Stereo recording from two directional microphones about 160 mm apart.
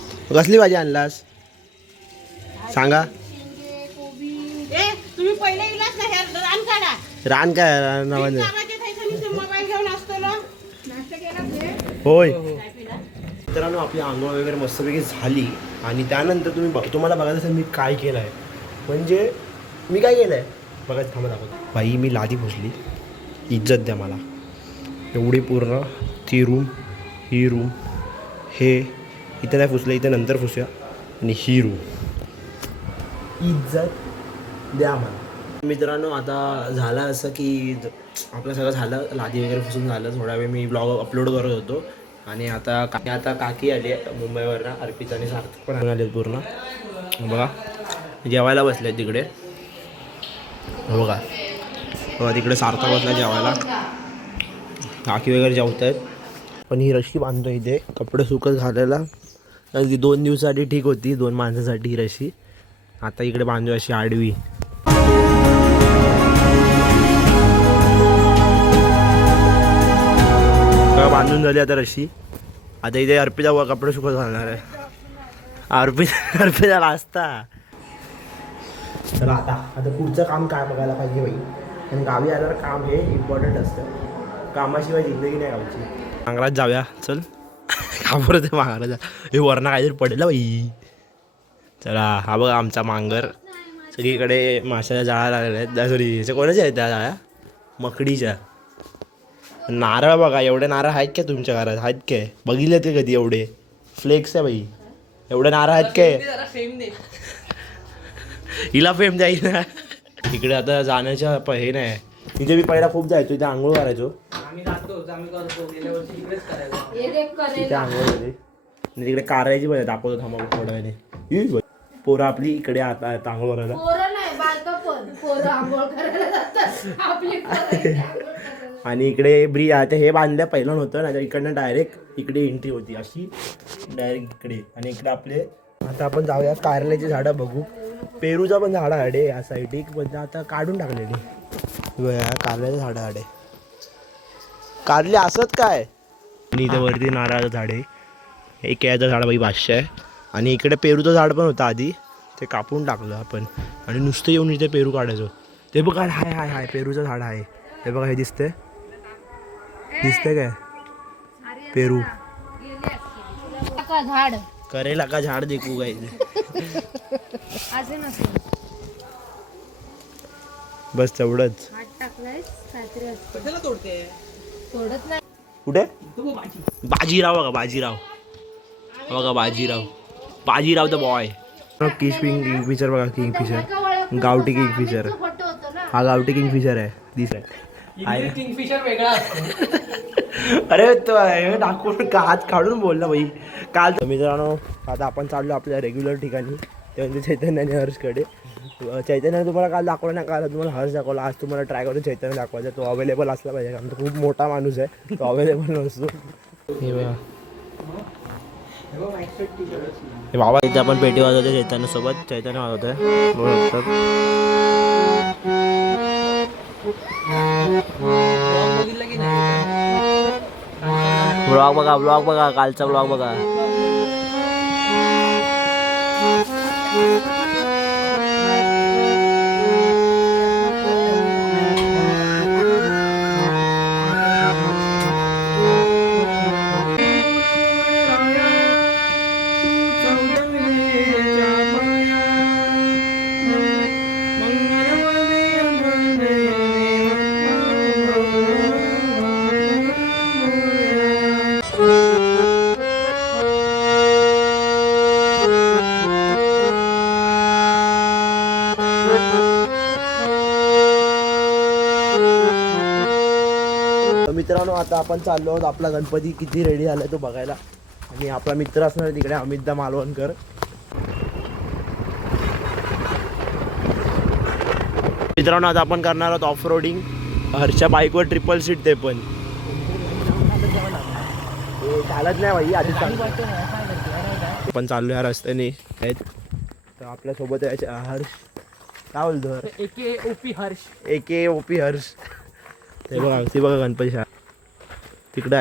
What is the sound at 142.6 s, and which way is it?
Speech, 10° left (ahead or behind).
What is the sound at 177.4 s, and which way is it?
Speech, 10° right (ahead or behind).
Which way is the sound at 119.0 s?
15° left (ahead or behind).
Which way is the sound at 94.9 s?
25° right (ahead or behind).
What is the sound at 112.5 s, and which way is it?
Speech, 15° left (ahead or behind).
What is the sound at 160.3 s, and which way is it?
Speech, 15° right (ahead or behind).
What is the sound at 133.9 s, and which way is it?
Speech, 65° left (ahead or behind).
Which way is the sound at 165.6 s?
10° left (ahead or behind).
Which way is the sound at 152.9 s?
Centre (ahead or behind).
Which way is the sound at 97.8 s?
15° right (ahead or behind).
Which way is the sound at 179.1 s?
Centre (ahead or behind).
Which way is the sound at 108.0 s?
5° right (ahead or behind).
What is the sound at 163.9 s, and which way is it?
Speech, 20° right (ahead or behind).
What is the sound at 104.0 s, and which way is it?
Speech, 15° left (ahead or behind).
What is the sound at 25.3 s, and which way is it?
A man's voice, 5° right (ahead or behind).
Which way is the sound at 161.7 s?
15° right (ahead or behind).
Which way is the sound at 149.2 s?
15° left (ahead or behind).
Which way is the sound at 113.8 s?
20° left (ahead or behind).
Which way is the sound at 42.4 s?
5° right (ahead or behind).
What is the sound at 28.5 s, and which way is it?
A man's voice, centre (ahead or behind).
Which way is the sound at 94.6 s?
45° right (ahead or behind).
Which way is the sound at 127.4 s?
15° left (ahead or behind).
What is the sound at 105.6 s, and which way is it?
Speech, 30° left (ahead or behind).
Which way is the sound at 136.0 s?
Centre (ahead or behind).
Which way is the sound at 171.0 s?
15° right (ahead or behind).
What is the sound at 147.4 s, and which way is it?
Speech, centre (ahead or behind).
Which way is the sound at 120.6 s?
30° left (ahead or behind).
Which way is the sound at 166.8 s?
5° left (ahead or behind).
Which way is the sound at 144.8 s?
10° right (ahead or behind).